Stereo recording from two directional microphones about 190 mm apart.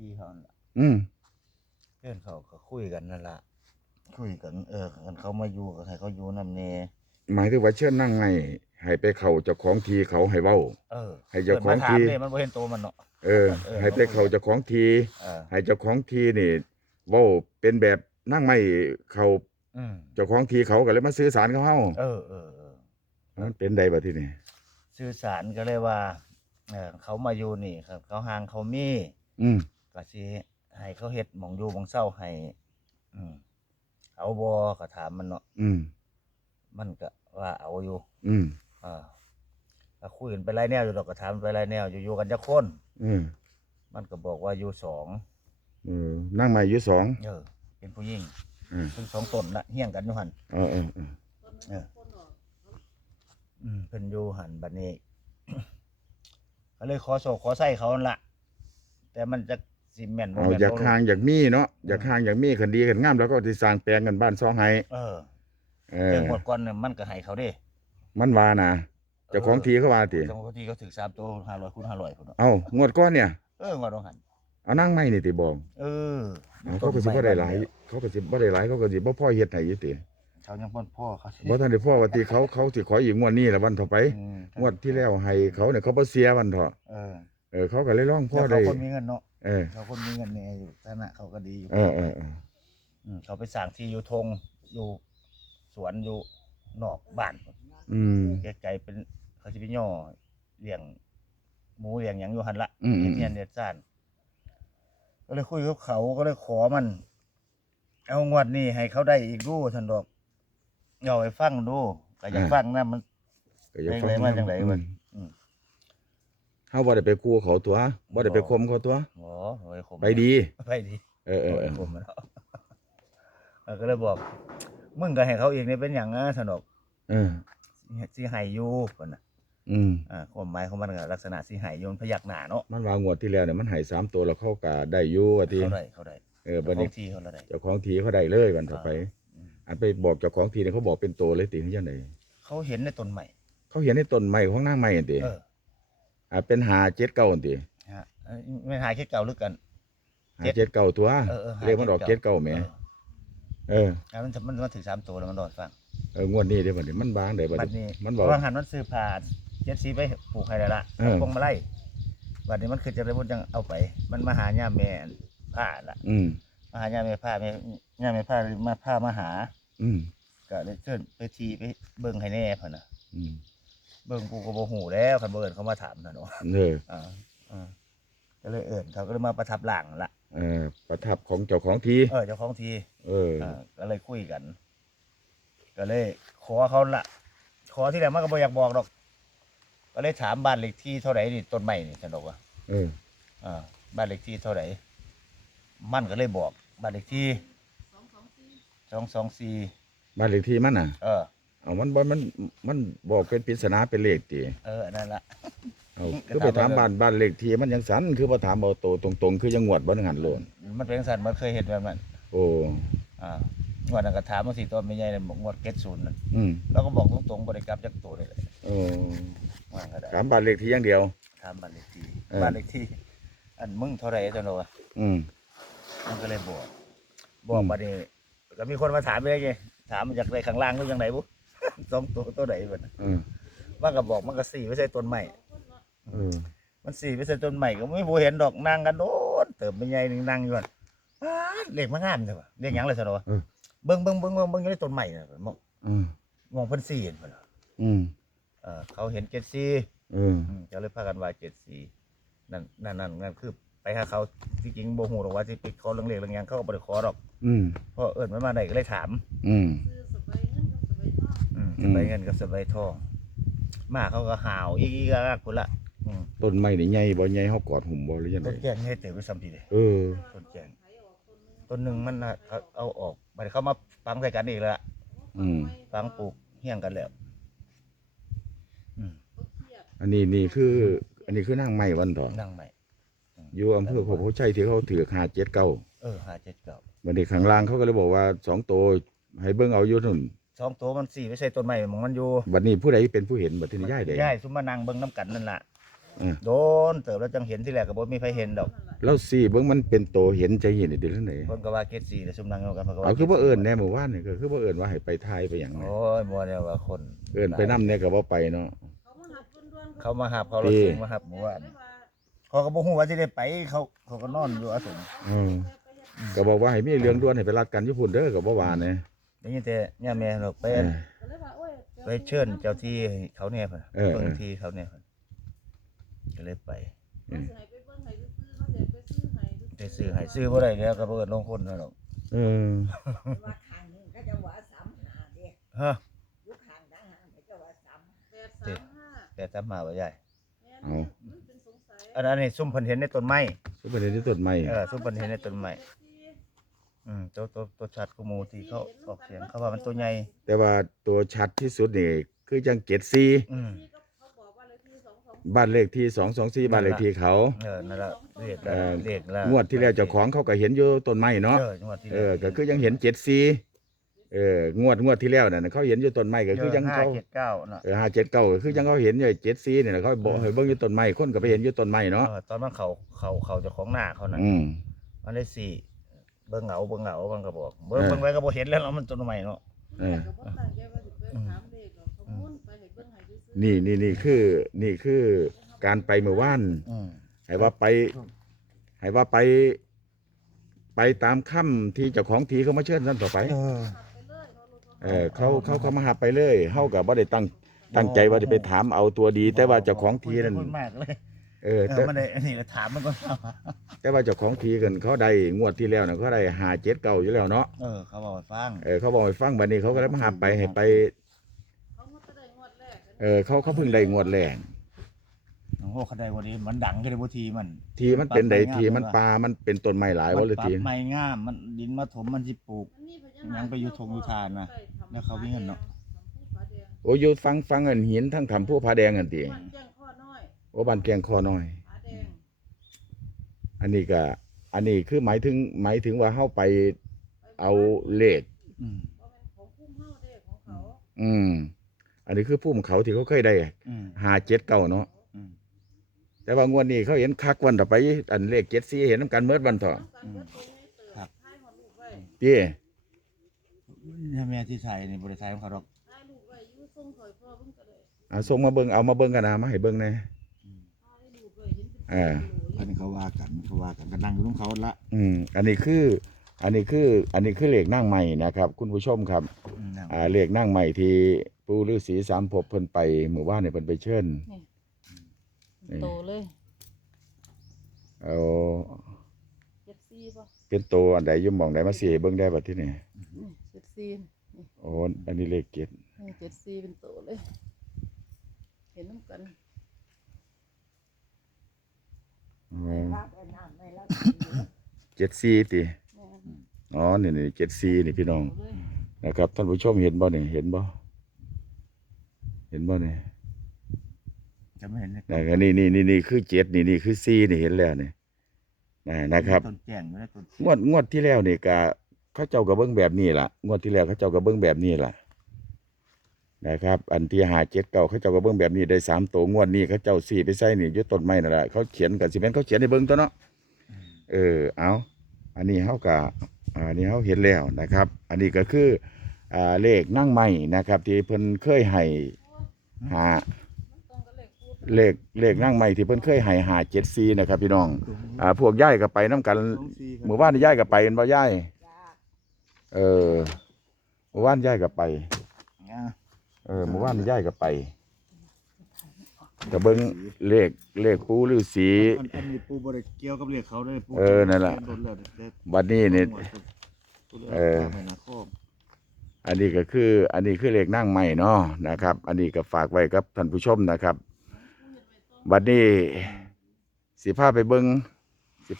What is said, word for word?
พี่เขาอืมเพื่อนเขาก็คุยกันนั่นแหละคุยกันเออกันเขามาอยู่กับใครเขาอยู่นำเนหมายถึงว่าเชิญนั่งไงให้ไปเขาเจ้าของทีเขาให้เว้าเออให้เจ้าของทีมันบ่เห็นตัวมันเนาะเออให้ไปเขาเจ้าของทีให้เจ้าของทีนี่เว้าเป็นแบบนั่งไม่เขาเจ้าของทีเขาก็เลยมาซื้อสารเขาเฮาเออเออเออมันเป็นใดบ่ที่นี่ซื้อสารก็เลยว่าเออเขามาอยู่นี่ครับเขาห่างเขามีอืมก็สิให้เขาเฮ็ดหม่องอยู่หม่องเศร้าให้อืมเอาบ่ก็ถามมันเนาะอืมมันก็ว่าเอาอยู่อืมอ่าก็คุยกันไปหลายแนวอยู่ดอกก็ถามไปหลายแนวอยู่ๆกันจักคนอืมมันก็บอกว่าอยู่สองเออนั่งใหม่อยู่สองเออเป็นผู้หญิงอืมเป็นสองต้นน่ะเฮี้ยงกันอยู่หั่นเออเออเออเอออืมเพิ่นอยู่หั่นบัดนี้ก็เลยขอโศกขอไส้เขานั่นล่ะแต่มันจะสิแม่นบ่แม่นเอาอยากห่างอยากมีเนาะอยากห่างอยากมีคันดีคันงามแล้วก็สิสร้างแปลงกันบ้านซองไห้เออเออหมดก่อนเนี่ยมันก็ให้เขาเด้มันว่านะเจ้าของทีเขาว่าติเจ้าของทีเขาถือสามตัวห้าร้อยคูณห้าร้อยพุ่นเนาะเอ้างวดก่อนเนี่ยเอองวดบ่หันเอานั่งไม้นี่ติบอกเออเขาก็สิบ่ได้หลายเขาก็สิบ่ได้หลายเขาก็สิบ่พอเฮ็ดให้อยู่ติเขายังบ่พอเขาบ่ทันได้พอว่าติเขาเขาสิขออีกงวดนี้ล่ะวันต่อไปงวดที่แล้วให้เขาเนี่ยเขาบ่เสียวันเถาะเออเออเขาก็เลยร้องพ่อได้เขาคนมีเงินเนาะเออเขาคนมีเงินเนี่ยอยู่ฐานะเขาก็ดีอยู่เออเอออืมเขาไปสร้างที่อยู่ทงอยู่สวนอยู่นอกบ้านอืมแกใจเป็นเขาสิไปย่อเลี้ยงหมูเลี้ยงหยังอยู่หั่นละเฮ็ดเฮียนเฮ็ดซ่านก็เลยคุยกับเขาก็เลยขอมันเอางวดนี้ให้เขาได้อีกดูซั่นดอกเอาไปฟังดูก็อยากฟังนำมันก็อยากฟังมาจังได๋มันอืมเฮาบ่ได้ไปกู้เขาตัวบ่ได้ไปข่มเขาตัวอ๋อไปข่มไปดีไปดีเออๆๆข่มมันก็เลยบอกมึงก็ให้เขาอีกนี่เป็นหยังอ่ะซั่นดอกเออสิให้อยู่พุ่นน่ะอืมอ่าความหมายของมันก็ลักษณะสิให้อยู่มันพยักหน้าเนาะมันว่างวดที่แล้วเนี่ยมันให้สามตัวแล้วเขาก็ได้อยู่ว่าติเขาได้เขาได้เออบัดนี้เจ้าของทีเขาได้เจ้าของทีเขาได้เลยวันต่อไปอันไปบอกเจ้าของทีเนี่ยเขาบอกเป็นโตเลยติคือจังได๋เขาเห็นในต้นไม้เขาเห็นในต้นไม้ของนางไม้นั่นติเอออ่าเป็นห้าเจ็ดเก้านั่นติฮะไม่ห้าเจ็ดเก้าหรือกันห้าเจ็ดเก้าตัวเลขมันออกเจ็ดเก้าแหมเออมันมันมันถึงสามตัวแล้วมันดอดฟังเอองวดนี้เดี๋ยวบัดนี้มันบางเดี๋ยวบัดนี้มันบอกว่าหันมันซื้อผ่าเจ็ดสีไปปลูกให้แล้วล่ะพวงมาไล่บัดนี้มันคือจะได้พูดจังเอาไปมันมาหาย่าแม่ผ้าล่ะอืมมาหาย่าแม่ผ้าแม่ย่าแม่ผ้ามาผ้ามาหาอืมก็เลยเชิญไปทีไปเบิ่งให้แน่เพิ่นน่ะอืมเบิ่งกูก็บ่ฮู้แล้วคันบ่เอิ้นเขามาถามน่ะเนาะเอออ่าอ่าก็เลยเอิ้นเขาก็เลยมาประทับหลังล่ะเออประทับของเจ้าของทีเออเจ้าของทีเออก็เลยคุยกันก็เลยขอเขาละขอที่ไหนมันก็บ่อยากบอกดอกก็เลยถามบ้านเลขที่เท่าไหร่นี่ต้นไม้นี่ฉันบอกว่าเอออ่าบ้านเลขที่เท่าไหร่มันก็เลยบอกบ้านเลขที่สองสองสี่สองสองสี่บ้านเลขที่มันน่ะเออเอามันบ่มันมันบอกเป็นปริศนาเป็นเลขติเออนั่นล่ะเอาคือไปถามบ้านบ้านเลขที่มันยังสั่นคือบ่ถามเอาโตตรงๆคือยังงวดบ่นึงหันโลนมันเป็นสั่นมันเคยเฮ็ดแบบนั้นโอ้อ่างวดนั้นก็ถามว่าสิตัวไม่ใหญ่น่ะงวดเจ็ดสิบนั่นอืมแล้วก็บอกตรงๆบ่ได้กลับจักตัวเลยโอ้ว่าก็ได้ถามบ้านเลขที่อย่างเดียวถามบ้านเลขที่บ้านเลขที่อันมึงเท่าไหร่จังเนาะอืมมันก็เลยบอกบอกบัดนี้ก็มีคนมาถามเลยไงถามมาจากในข้างล่างหรือจังได๋บ่สองตัวตัวใดเบิดอืมมันก็บอกมันก็สี่ไว้ใส่ต้นไม้อืมมันสี่ไว้ใส่ต้นไม้ก็ไม่บ่เห็นดอกนั่งกันโดนเติบไม่ใหญ่นึงนั่งอยู่ป๊าดเลขมางามจังว่าเลขหยังเลยซั่นเนาะเบิ่งเบิ่งเบิ่งเบิ่งอยู่ในต้นไม้น่ะมองอืมมองเพิ่นสี่เห็นเพิ่นอืมเออเขาเห็นเจ็ดสี่อืมก็เลยพากันว่าเจ็ดสี่นั่นนั่นนั่นนั่นคือไปหาเขาจริงๆบ่ฮู้หรอกว่าสิไปขอเรื่องเลขเรื่องหยังเขาก็บ่ได้ขอดอกอืมเพราะเอิ้นมันมาได้ก็เลยถามอืมสบายเงินกับสบายทองมาเขาก็ห่าวอีกๆกักพุ่นละต้นไม้นี่ใหญ่บ่ใหญ่เฮากอดหุ่มบ่หรือยังไงต้นแก่งให้เต๋อไปซ้ำทีเด้เออต้นแก่งต้นนึงมันเอาออกบัดเขามาฝังใส่กันอีกแล้วอืมฝังปลูกเฮี้ยงกันแล้วอืมอันนี้นี่คืออันนี้คือนางไม้วันต่อนางไม้อยู่อำเภอโพธิ์ชัยที่เขาถือห้าเจ็ดเก้าเออห้าเจ็ด บัดนี้ข้างล่างเขาก็เลยบอกว่าสองตัวให้เบิ่งเอาอยู่นู่นสองตัวมันสี่ไม่ใช่ต้นไม้มองมันอยู่บัดนี้ผู้ใดเป็นผู้เห็นบัดนี้ย่ายใดย่ายซุมมานั่งเบิ่งน้ำกันนั่นแหละโดนเติบแล้วจังเห็นที่แรกก็บ่มีใครเห็นดอกแล้วสี่เบิ่งมันเป็นโตเห็นใจเห็นได้จังได๋เพิ่นก็ว่าเกตสี่แล้วซุมนั่งกันเพิ่นก็ว่าคือบ่เอิ้นแน่เมื่อวานนี่ก็คือบ่เอิ้นว่าให้ไปทายไปหยังโอ้ยบ่แน่ว่าคนเอิ้นไปนำเนี่ยก็บ่ไปเนาะเขามาหับเขารถเก๋งมาหับเมื่อวานเขาก็บ่ฮู้ว่าสิได้ไปเขาเขาก็นอนอยู่อาสมอือก็บอกว่าให้มีเรื่องด่วนให้ไปรัดกันอยู่พุ่นเด้อก็บ่ว่าแน่ได้ยินแต่ย่าแม่เราไปไปเชิญเจ้าที่เขาแน่พุ่นเบิ่งที่เขาแน่พุ่นก็เลยไปไปซื้อให้ซื้อบ่ได้แล้วก็บ่เอิ้นลงคนนั่นหรอกเออว่าข้างนึงก็จะว่าสามห้าเด้ฮะอยู่ข้างดังห่างก็จะว่าสามห้าแปดสามห้าบ่ใหญ่เอาอันนั้นนี่ซุ่มเพิ่นเห็นในต้นไม้ซุ่มเพิ่นเห็นในต้นไม้เออซุ่มเพิ่นเห็นในต้นไม้อืมตัวตัวตัวชัดกูหมู่ที่เขาออกเสียงเขาว่ามันตัวใหญ่แต่ว่าตัวชัดที่สุดนี่คือจังเจ็ดสี่อืมบ้านเลขที่สองสองสี่บ้านเลขที่เขาเออนั่นแหละเลขเลขแล้วงวดที่แล้วเจ้าของเขาก็เห็นอยู่ต้นไม้เนาะเออก็คือยังเห็นเจ็ดสี่เอองวดงวดที่แล้วน่ะเขาเห็นอยู่ต้นไม้ก็คือยังเขาห้าเจ็ดเก้าเนาะเออห้าเจ็ดเก้าก็คือยังเขาเห็นอยู่เจ็ดสี่เนี่ยเขาบอกให้เบิ่งอยู่ต้นไม้คนก็ไปเห็นอยู่ต้นไม้เนาะตอนมันเขาเขาเขาเจ้าของหน้าเขาน่ะมันได้สี่เบิ่งเหงาเบิ่งเหงามันก็บอกเบิ่งเบิ่งไว้ก็บ่เห็นแล้วมันต้นไม้เนาะเออนี่นี่นี่คือนี่คือการไปเมื่อวานให้ว่าไปให้ว่าไปไปตามค่ำที่เจ้าของทีเขามาเชิญนั่นต่อไปเออเขาเขาเขามาหาไปเลยเขากับว่าได้ตั้งตั้งใจว่าจะไปถามเอาตัวดีแต่ว่าเจ้าของทีนั่นเออแต่มันได้นี่ถามมันก็แต่ว่าเจ้าของทีกันเขาได้งวดที่แล้วนะเขาได้หาเจ็ดเก่าอยู่แล้วเนาะเออเขาบอกให้ฟังเออเขาบอกให้ฟังบัดนี้เขาก็เลยมาหาไปให้ไปเออเขาเขาเพิ่งได้งวดแรกโอ้โหเขาได้วันนี้มันดังกันเลยทีมันทีมันเป็นใดทีมันปลามันเป็นต้นไม้หลายวันเลยทีไม้งามมันดินมาถมมันที่ปลูกยังไปอยู่ทงอยู่ทานนะแล้วเขาวิ่งกันเนาะโอ้ยฟังฟังเงินหินทั้งทำพวกผาแดงกันทีโอ้บ้านแกงคอน้อยอันนี้ก็อันนี้คือหมายถึงหมายถึงว่าเข้าไปเอาเลขอืมอันนี้คือภูมิเขาที่เขาเคยได้หาเจ็ดเก่าเนาะแต่ว่างวดนี้เขาเห็นคักวันต่อไปอันเลขเจ็ดสี่เห็นน้ำกันเมื่อวันต่อครับพี่แม่ที่ใส่ในบริษัทของเขาดอกเอาส่งมาเบิ้งเอามาเบิ้งกันนะมาให้เบิ้งเลยเอออันนี้เขาว่ากันเขาว่ากันกันนั่งอยู่ตรงเขาละอืมอันนี้คืออันนี้คืออันนี้คือเลขนั่งใหม่นะครับคุณผู้ชมครับอ่าเลขนั่งใหม่ที่ปู่ฤาษีสามภพเพิ่นไปหมู่บ้านเนี่ยเพิ่นไปเชิญโตเลยเอาเจ็ดสี่ป่ะเป็นโตอันใดยุ่มมองใดมาเสียเบิ้งได้บัดที่นี่เจ็ดสี่โอ้อันนี้เลขเจ็ดเจ็ดสี่เป็นโตเลยเห็นน้ำกันเจ็ดสี่ติอ๋อนี่นี่เจ็ดสี่นี่พี่น้องนะครับท่านผู้ชมเห็นบ่เนี่ยเห็นบ่เห็นบ่เนี่ยจะไม่เห็นนะนี่นี่นี่นี่คือเจ็ดนี่นี่คือสี่นี่เห็นแล้วเนี่ยนะครับงวดงวดที่แล้วนี่กะเขาเจ้ากระเบื้องแบบนี้ล่ะงวดที่แล้วเขาเจ้ากระเบื้องแบบนี้ล่ะนะครับอันที่หาเจ็ดเก่าเขาเจ้ากระเบื้องแบบนี้ได้สามตัวงวดนี้เขาเจ้าสี่ไปใส่นี่ยึดต้นไม้นั่นแหละเขาเขียนกับซีเมนต์เขาเขียนในเบื้องต้นเนาะเออเอาอันนี้เขากะอันนี้เขาเห็นแล้วนะครับอันนี้ก็คืออ่าเลขนั่งไม้นะครับที่เพิ่นเคยให้หาเลขเลขนั่งไม้ที่เพิ่นเคยให้หาเจ็ดซีนะครับพี่น้องอ่าพวกย่ายกับไปน้ำกันหมู่บ้านย่ายกับไปเป็นบ่ย่ายเออหมู่บ้านย่ายกับไปเออหมู่บ้านย่ายกับไปกับเบิ้งเลขเลขปู่ฤาษีอันนี้ปู่บริเกี่ยวกับเลขเขาด้วยเออนั่นแหละบัดนี้เนี่ยเอออันนี้ก็คืออันนี้คือเลขนั่งใหม่เนาะนะครับอันนี้ก็ฝากไว้กับท่านผู้ชมนะครับบัดนี้สิพาไปเบิ้ง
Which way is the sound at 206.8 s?
55° right (ahead or behind).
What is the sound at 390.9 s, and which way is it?
Speech, 60° right (ahead or behind).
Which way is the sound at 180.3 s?
50° right (ahead or behind).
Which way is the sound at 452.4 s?
45° right (ahead or behind).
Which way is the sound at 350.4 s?
50° right (ahead or behind).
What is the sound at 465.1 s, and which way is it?
Speech, 50° right (ahead or behind).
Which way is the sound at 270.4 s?
10° right (ahead or behind).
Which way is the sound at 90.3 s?
20° right (ahead or behind).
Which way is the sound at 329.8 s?
10° right (ahead or behind).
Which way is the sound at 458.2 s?
45° right (ahead or behind).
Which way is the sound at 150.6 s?
55° right (ahead or behind).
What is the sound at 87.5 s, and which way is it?
Speech, 55° right (ahead or behind).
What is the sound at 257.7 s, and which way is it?
A man's voice, 10° right (ahead or behind).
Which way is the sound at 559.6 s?
Centre (ahead or behind).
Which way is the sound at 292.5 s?
55° right (ahead or behind).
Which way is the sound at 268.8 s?
10° right (ahead or behind).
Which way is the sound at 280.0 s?
60° right (ahead or behind).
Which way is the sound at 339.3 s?
5° right (ahead or behind).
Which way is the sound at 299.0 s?
60° right (ahead or behind).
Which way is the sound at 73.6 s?
5° right (ahead or behind).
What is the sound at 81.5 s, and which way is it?
Speech, 60° right (ahead or behind).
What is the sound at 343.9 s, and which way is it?
Speech, 60° right (ahead or behind).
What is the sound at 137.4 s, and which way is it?
Speech, 60° right (ahead or behind).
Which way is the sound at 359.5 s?
60° right (ahead or behind).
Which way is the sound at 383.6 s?
55° right (ahead or behind).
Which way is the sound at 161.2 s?
15° right (ahead or behind).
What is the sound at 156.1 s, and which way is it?
Speech, 55° right (ahead or behind).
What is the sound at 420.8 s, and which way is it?
Speech, 25° right (ahead or behind).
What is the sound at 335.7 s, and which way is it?
Speech, 5° right (ahead or behind).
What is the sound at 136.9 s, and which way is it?
Speech, 5° right (ahead or behind).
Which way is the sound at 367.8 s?
60° right (ahead or behind).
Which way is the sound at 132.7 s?
55° right (ahead or behind).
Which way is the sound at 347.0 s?
5° right (ahead or behind).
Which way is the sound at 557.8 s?
35° right (ahead or behind).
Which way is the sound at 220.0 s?
50° right (ahead or behind).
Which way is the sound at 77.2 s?
60° right (ahead or behind).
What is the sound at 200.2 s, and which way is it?
Speech, 55° right (ahead or behind).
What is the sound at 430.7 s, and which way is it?
Speech, 45° right (ahead or behind).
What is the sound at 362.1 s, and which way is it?
Speech, 60° right (ahead or behind).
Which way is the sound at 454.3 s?
30° right (ahead or behind).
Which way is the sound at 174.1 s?
Centre (ahead or behind).